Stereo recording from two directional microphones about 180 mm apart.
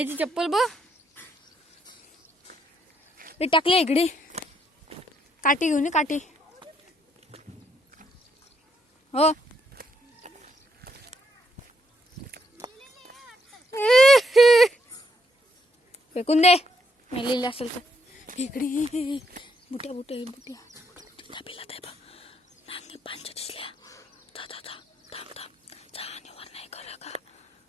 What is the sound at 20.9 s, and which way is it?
Whispering, 25° left (ahead or behind).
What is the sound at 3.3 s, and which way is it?
Speech, 30° left (ahead or behind).